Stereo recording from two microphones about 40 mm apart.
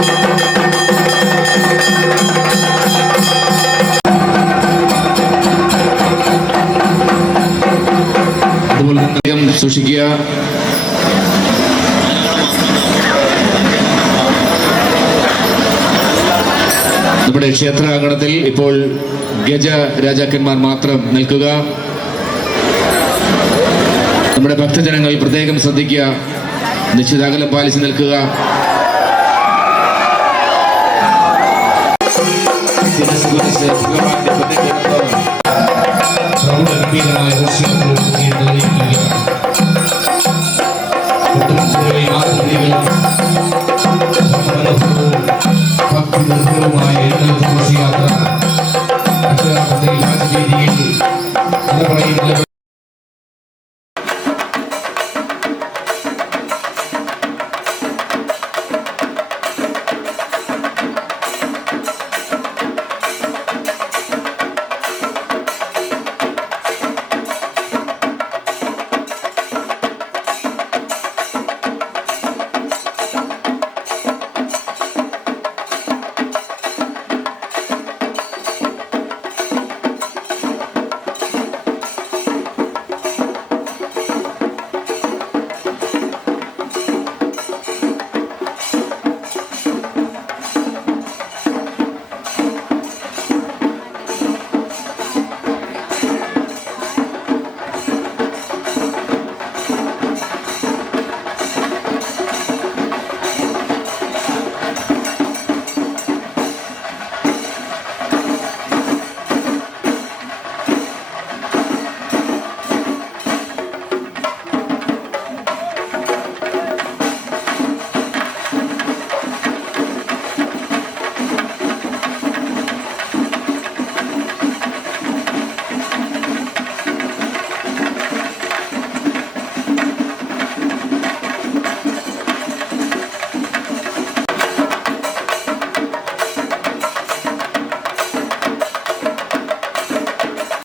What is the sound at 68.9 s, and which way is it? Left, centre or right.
Music, left.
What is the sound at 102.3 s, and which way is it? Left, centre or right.
Music, left.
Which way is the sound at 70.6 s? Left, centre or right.
Left.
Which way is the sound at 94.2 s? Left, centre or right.
Left.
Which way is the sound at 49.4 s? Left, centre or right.
Centre.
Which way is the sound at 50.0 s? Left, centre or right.
Centre.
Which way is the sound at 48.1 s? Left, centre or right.
Right.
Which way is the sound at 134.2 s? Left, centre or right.
Centre.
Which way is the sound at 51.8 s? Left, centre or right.
Right.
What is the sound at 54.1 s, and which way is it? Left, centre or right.
Music, centre.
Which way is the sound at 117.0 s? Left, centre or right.
Left.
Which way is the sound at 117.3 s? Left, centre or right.
Left.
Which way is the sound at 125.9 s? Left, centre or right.
Centre.